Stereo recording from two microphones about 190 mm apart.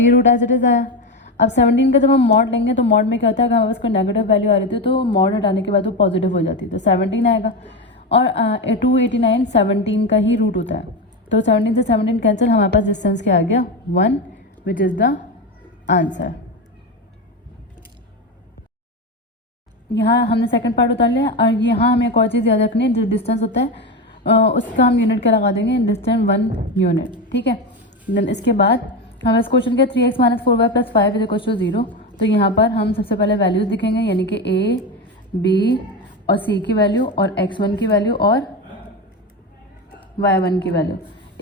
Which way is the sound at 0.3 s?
70° left (ahead or behind).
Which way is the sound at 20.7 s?
65° left (ahead or behind).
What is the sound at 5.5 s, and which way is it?
A woman's voice, 70° left (ahead or behind).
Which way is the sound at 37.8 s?
60° left (ahead or behind).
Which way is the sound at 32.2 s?
65° left (ahead or behind).